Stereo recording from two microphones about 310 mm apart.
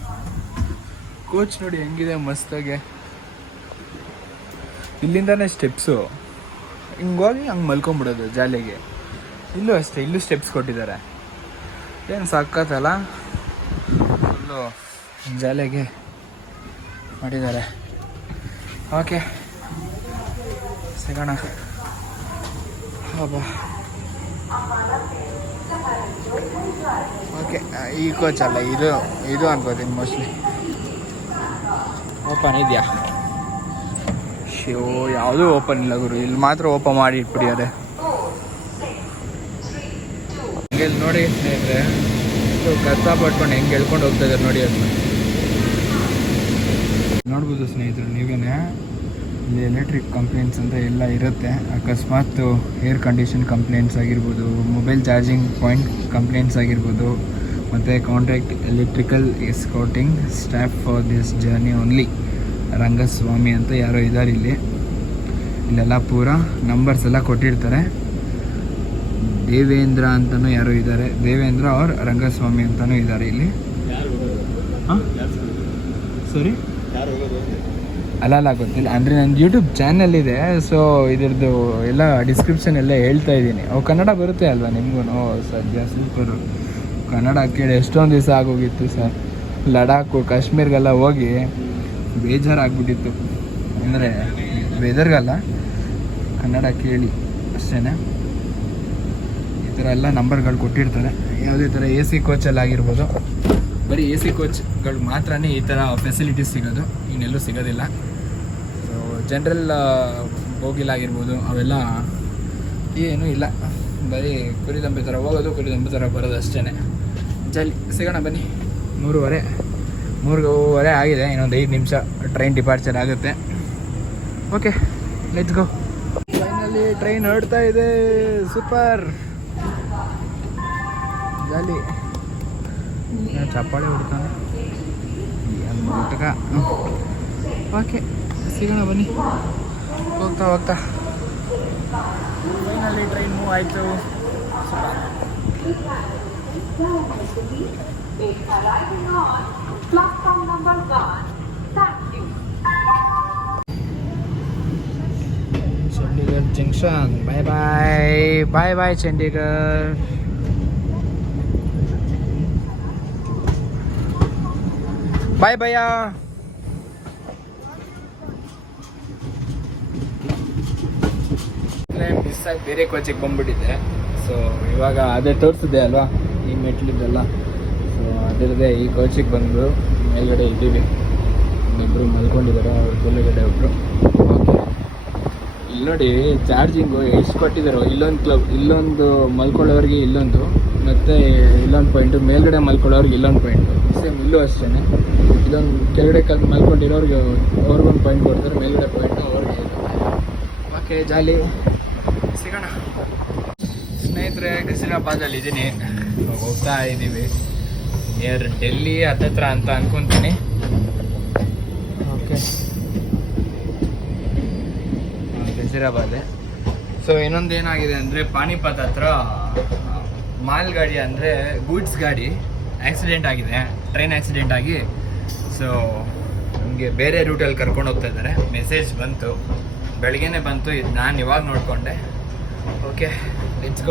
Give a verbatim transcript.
Coach ನೋಡಿ ಹೆಂಗಿದೆ ಮಸ್ತಾಗೆ. ಇಲ್ಲಿಂದಾನೆ steps, ಹಿಂಗೆ ಹೋಗಿ ಹಂಗೆ ಮಲ್ಕೊಂಬಿಡೋದು ಜಾಲಿಗೆ. ಇಲ್ಲೂ ಅಷ್ಟೇ, ಇಲ್ಲೂ ಸ್ಟೆಪ್ಸ್ ಕೊಟ್ಟಿದ್ದಾರೆ. ಏನು ಸಾಕತ್ತಲ್ಲ, ಫುಲ್ಲು ಜಾಲಿಗೆ ಮಾಡಿದ್ದಾರೆ. ಓಕೆ ಸಿಗೋಣ. ಹಬ್ಬ ಓಕೆ, ಈ ಕೋಚ್ ಅಲ್ಲ ಇದು ಇದು ಅನ್ಕೋತೀನಿ ಮೋಸ್ಟ್ಲಿ. ಓಪನ್ ಇದೆಯಾ? ಶಿವ, ಯಾವುದೂ ಓಪನ್ ಇಲ್ಲ ಗುರು. ಇಲ್ಲಿ ಮಾತ್ರ ಓಪನ್ ಮಾಡಿ ಇಟ್ಬಿಡಿದ್ದಾರೆ. ಇಲ್ಲಿ ನೋಡಿ ಸ್ನೇಹಿತರೆ, ಕಸ ಪಟ್ಕೊಂಡು ಹೆಂಗೆ ಎಳ್ಕೊಂಡು ಹೋಗ್ತಾ ಇದ್ದಾರೆ ನೋಡಿ. ಅದನ್ನ ನೋಡ್ಬೋದು ಸ್ನೇಹಿತರು ನೀವೇನೆ. ಇಲ್ಲಿ ಎಲೆಕ್ಟ್ರಿಕ್ ಕಂಪ್ಲೇಂಟ್ಸ್ ಅಂತ ಎಲ್ಲ ಇರುತ್ತೆ. ಅಕಸ್ಮಾತ್ ಏರ್ ಕಂಡೀಷನ್ ಕಂಪ್ಲೇಂಟ್ಸ್ ಆಗಿರ್ಬೋದು, ಮೊಬೈಲ್ ಚಾರ್ಜಿಂಗ್ ಪಾಯಿಂಟ್ ಕಂಪ್ಲೇಂಟ್ಸ್ ಆಗಿರ್ಬೋದು, ಮತ್ತು contract electrical ಎಸ್ಕಾರ್ಟಿಂಗ್ staff for this journey only Rangaswamy ಅಂತ ಯಾರೋ ಇದ್ದಾರೆ ಇಲ್ಲಿ. ಇಲ್ಲೆಲ್ಲ ಪೂರ ನಂಬರ್ಸ್ ಎಲ್ಲ ಕೊಟ್ಟಿರ್ತಾರೆ. ದೇವೇಂದ್ರ ಅಂತಲೂ ಯಾರೋ ಇದ್ದಾರೆ, ದೇವೇಂದ್ರ ಅವ್ರ ರಂಗಸ್ವಾಮಿ ಅಂತಲೂ ಇದ್ದಾರೆ ಇಲ್ಲಿ. ಹಾಂ ಸರಿ, ಅಲ್ಲ ಅಲ್ಲ ಗೊತ್ತಿಲ್ಲ ಅಂದರೆ ನನ್ನ ಯೂಟ್ಯೂಬ್ ಚಾನಲ್ ಇದೆ. ಸೊ ಇದ್ರದ್ದು ಎಲ್ಲ ಡಿಸ್ಕ್ರಿಪ್ಷನ್ ಎಲ್ಲ ಹೇಳ್ತಾ ಇದ್ದೀನಿ. ಅವು ಕನ್ನಡ ಬರುತ್ತೆ ಅಲ್ವಾ ನಿಮಗೂ? ಸದ್ಯ ಸೂಪರು ಕನ್ನಡ ಕೇಳಿ ಎಷ್ಟೊಂದು ದಿವಸ ಆಗೋಗಿತ್ತು ಸರ್. ಲಡಾಖು ಕಾಶ್ಮೀರ್ಗೆಲ್ಲ ಹೋಗಿ ಬೇಜಾರಾಗ್ಬಿಟ್ಟಿತ್ತು. ಅಂದರೆ ವೆದರ್ಗಲ್ಲ, ಕನ್ನಡ ಕೇಳಿ ಅಷ್ಟೇ. ಈ ಥರ ಎಲ್ಲ ನಂಬರ್ಗಳು ಕೊಟ್ಟಿರ್ತಾರೆ. ಯಾವುದೇ ಥರ ಎ ಸಿ ಕೋಚಲ್ಲಿ ಆಗಿರ್ಬೋದು. ಬರೀ ಎ ಸಿ ಕೋಚ್ಗಳು ಮಾತ್ರನೇ ಈ ಥರ ಫೆಸಿಲಿಟೀಸ್ ಸಿಗೋದು, ಇನ್ನೆಲ್ಲೂ ಸಿಗೋದಿಲ್ಲ. ಸೊ ಜನ್ರಲ್ ಬೋಗಿಲಾಗಿರ್ಬೋದು ಅವೆಲ್ಲ ಏನೂ ಇಲ್ಲ. ಬರೀ ಕುರಿದಂಬೆ ಥರ ಹೋಗೋದು, ಕುರಿದಂಬೆ ಥರ ಬರೋದು ಅಷ್ಟೇ. ಜಲ್ದಿ ಸಿಗೋಣ ಬನ್ನಿ. ಮೂರುವರೆ ಮೂರುವರೆ ಆಗಿದೆ, ಇನ್ನೊಂದು ಐದು ನಿಮಿಷ ಟ್ರೈನ್ ಡಿಪಾರ್ಚರ್ ಆಗುತ್ತೆ. Okay let's go. ಟ್ರೈನಲ್ಲಿ ಟ್ರೈನ್ ಹೊರಡ್ತಾ ಇದೆ. ಸೂಪರ್ ಜಾಲಿ. ಚಪ್ಪಾಳೆ ಹೊಡ್ತಾನೆ ಊಟಕ. ಓಕೆ ಸಿಗೋಣ ಬನ್ನಿ. ಹೋಗ್ತಾ ಹೋಗ್ತಾ ಫೈನಲಿ ಟ್ರೈನ್ ಮೂವ್ ಆಯಿತು. ಚಂಡೀಗಢ ಜಂಕ್ಷನ್. ಬಾಯ್ ಬಾಯ್ ಬಾಯ್ ಬಾಯ್ ಚಂಡೀಗಢ. ಬಾಯ್ ಭಯ್ಯ. ಮಿಸ್ ಆಗಿ ಬೇರೆ ಕೋಚಿಗೆ ಬಂದ್ಬಿಟ್ಟಿದ್ದೆ. ಸೊ ಇವಾಗ ಅದೇ ತೋರಿಸಿದೆ ಅಲ್ವಾ ಈ ಮೆಟ್ಲಿದ್ದೆಲ್ಲ. ಸೊ ಅದರದ್ದೇ ಈ ಕೋಚಿಗೆ ಬಂದು ಮೇಲ್ಗಡೆ ಇದ್ದೀವಿ. ಇನ್ನಿಬ್ಬರು ಮಲ್ಕೊಂಡಿದ್ದಾರೆ, ಅವ್ರ ಕೆಳಗಡೆ ಒಬ್ಬರು. ಓಕೆ ಇಲ್ಲಿ ನೋಡಿ ಚಾರ್ಜಿಂಗು ಎಷ್ಟು ಕೊಟ್ಟಿದ್ದಾರೋ. ಇಲ್ಲೊಂದು ಕ್ಲಬ್, ಇಲ್ಲೊಂದು ಮಲ್ಕೊಳ್ಳೋರಿಗೆ ಇಲ್ಲೊಂದು, ಮತ್ತು ಇಲ್ಲೊಂದು ಪಾಯಿಂಟು, ಮೇಲ್ಗಡೆ ಮಲ್ಕೊಳ್ಳೋರಿಗೆ ಇಲ್ಲೊಂದು ಪಾಯಿಂಟು. ಸೇಮ್ ಇಲ್ಲೂ ಅಷ್ಟೇ. ಇದೊಂದು ಕೆಳಗಡೆ ಕಲ್ ಮಲ್ಕೊಂಡಿರೋರಿಗೆ ಅವ್ರಿಗೊಂದು ಪಾಯಿಂಟ್ ಕೊಡ್ತಾರೆ, ಮೇಲ್ಗಡೆ ಪಾಯಿಂಟು ಅವ್ರಿಗೆ ಇರುತ್ತೆ. ಓಕೆ ಜಾಲಿ ಸಿಗೋಣ ಸ್ನೇಹಿತರೆ. ಗಜೀರಾಬಾದಲ್ಲಿ ಇದ್ದೀನಿ, ಹೋಗ್ತಾ ಇದ್ದೀವಿ. ನಿಯರ್ ಡೆಲ್ಲಿ ಹತ್ತತ್ರ ಅಂತ ಅನ್ಕೊತೀನಿ. ಓಕೆ ಗಜೀರಾಬಾದೆ. ಸೊ ಇನ್ನೊಂದು ಏನಾಗಿದೆ ಅಂದರೆ ಪಾನಿಪತ್ ಹತ್ರ ಮಾಲ್ ಗಾಡಿ ಅಂದರೆ ಗೂಡ್ಸ್ ಗಾಡಿ ಆಕ್ಸಿಡೆಂಟ್ ಆಗಿದೆ, ಟ್ರೈನ್ ಆಕ್ಸಿಡೆಂಟ್ ಆಗಿ. ಸೊ ನಮಗೆ ಬೇರೆ ರೂಟಲ್ಲಿ ಕರ್ಕೊಂಡು ಹೋಗ್ತಾ ಇದ್ದಾರೆ. ಮೆಸೇಜ್ ಬಂತು, ಬೆಳಗ್ಗೆನೇ ಬಂತು. ಇದು ನಾನು ಇವಾಗ ನೋಡಿಕೊಂಡೆ. Okay let's go.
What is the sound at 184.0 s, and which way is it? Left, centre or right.
Wind noise, centre.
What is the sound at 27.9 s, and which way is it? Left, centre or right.
Speech, centre.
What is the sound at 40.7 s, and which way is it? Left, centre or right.
Air conditioning, centre.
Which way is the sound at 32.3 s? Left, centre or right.
Centre.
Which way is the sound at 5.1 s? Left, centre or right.
Centre.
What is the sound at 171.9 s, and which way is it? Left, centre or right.
Speech, centre.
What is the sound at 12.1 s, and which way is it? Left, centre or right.
Speech, centre.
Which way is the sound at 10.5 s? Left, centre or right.
Centre.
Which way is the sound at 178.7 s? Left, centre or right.
Centre.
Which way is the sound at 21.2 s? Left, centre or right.
Centre.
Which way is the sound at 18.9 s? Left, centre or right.
Centre.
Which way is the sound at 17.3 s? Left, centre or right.
Centre.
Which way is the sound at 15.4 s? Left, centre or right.
Centre.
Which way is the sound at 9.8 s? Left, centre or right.
Centre.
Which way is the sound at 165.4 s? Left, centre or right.
Centre.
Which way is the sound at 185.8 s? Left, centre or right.
Centre.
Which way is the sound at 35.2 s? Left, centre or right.
Centre.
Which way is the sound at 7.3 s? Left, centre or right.
Centre.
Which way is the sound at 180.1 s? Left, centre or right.
Centre.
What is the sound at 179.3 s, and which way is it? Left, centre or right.
Speech, centre.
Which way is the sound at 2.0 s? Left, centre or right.
Centre.